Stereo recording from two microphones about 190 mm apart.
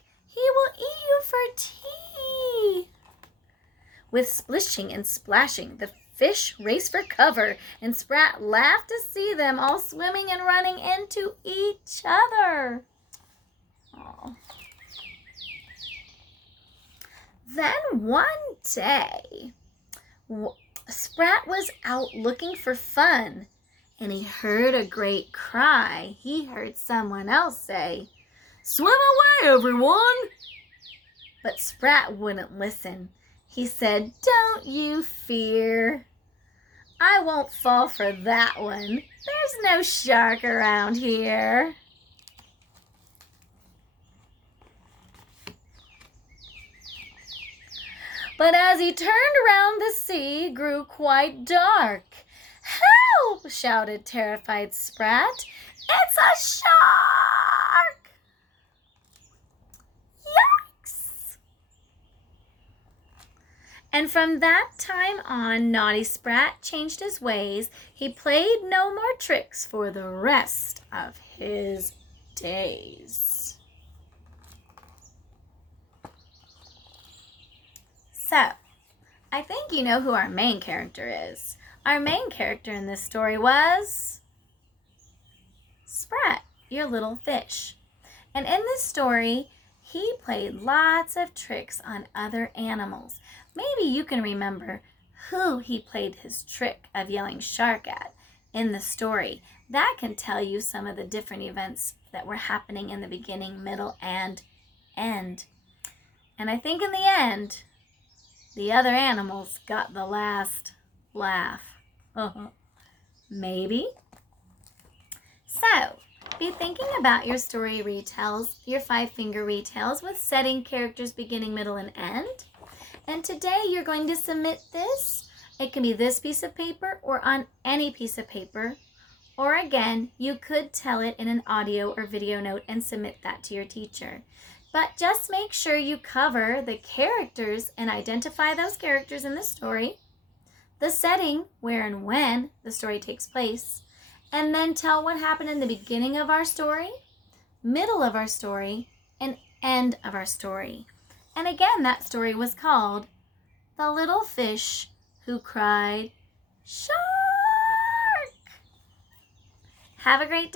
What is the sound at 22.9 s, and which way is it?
A woman's voice, centre (ahead or behind).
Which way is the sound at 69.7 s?
15° left (ahead or behind).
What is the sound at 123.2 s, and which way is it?
A woman's voice, 15° left (ahead or behind).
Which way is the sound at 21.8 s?
15° left (ahead or behind).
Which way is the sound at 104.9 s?
10° left (ahead or behind).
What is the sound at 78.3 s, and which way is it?
A woman's voice, 10° left (ahead or behind).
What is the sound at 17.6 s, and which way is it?
A woman's voice, 15° left (ahead or behind).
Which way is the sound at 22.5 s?
Centre (ahead or behind).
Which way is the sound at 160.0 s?
10° left (ahead or behind).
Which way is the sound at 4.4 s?
20° left (ahead or behind).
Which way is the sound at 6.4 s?
55° right (ahead or behind).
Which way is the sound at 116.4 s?
10° left (ahead or behind).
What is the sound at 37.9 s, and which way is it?
Speech, 5° left (ahead or behind).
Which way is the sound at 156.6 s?
15° left (ahead or behind).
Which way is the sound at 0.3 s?
20° left (ahead or behind).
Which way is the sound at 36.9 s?
15° left (ahead or behind).